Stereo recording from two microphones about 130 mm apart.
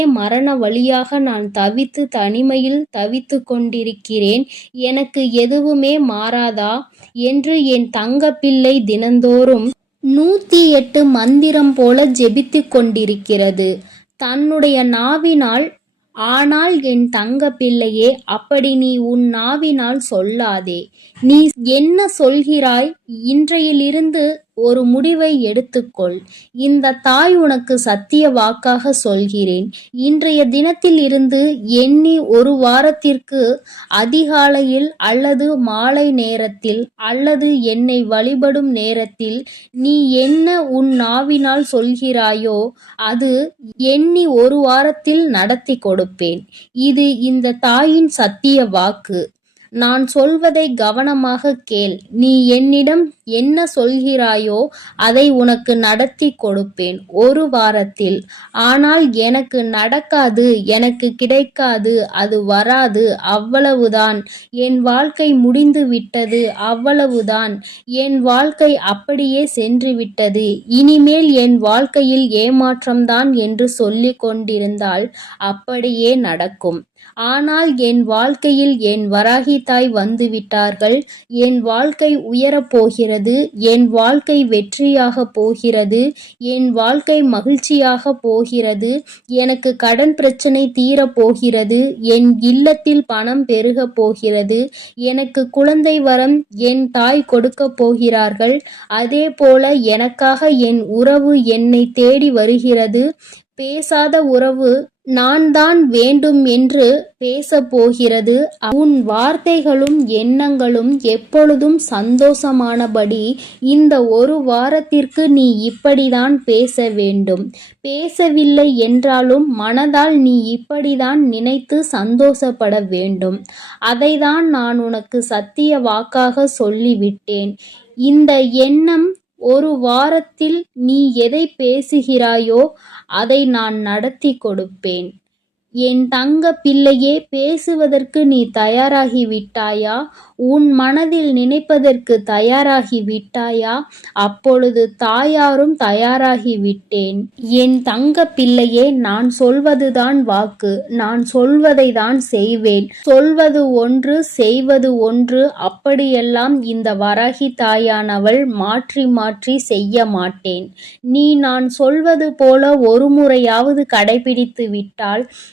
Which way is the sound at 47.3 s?
30° right (ahead or behind).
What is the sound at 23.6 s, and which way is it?
A woman's voice, 25° right (ahead or behind).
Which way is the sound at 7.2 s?
25° right (ahead or behind).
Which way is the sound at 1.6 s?
25° right (ahead or behind).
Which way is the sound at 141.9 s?
30° right (ahead or behind).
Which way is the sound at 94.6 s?
30° right (ahead or behind).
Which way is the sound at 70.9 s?
30° right (ahead or behind).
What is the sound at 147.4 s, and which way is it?
A woman's voice, 15° right (ahead or behind).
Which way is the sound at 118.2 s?
30° right (ahead or behind).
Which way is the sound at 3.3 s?
25° right (ahead or behind).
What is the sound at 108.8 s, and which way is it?
A woman's voice, 10° right (ahead or behind).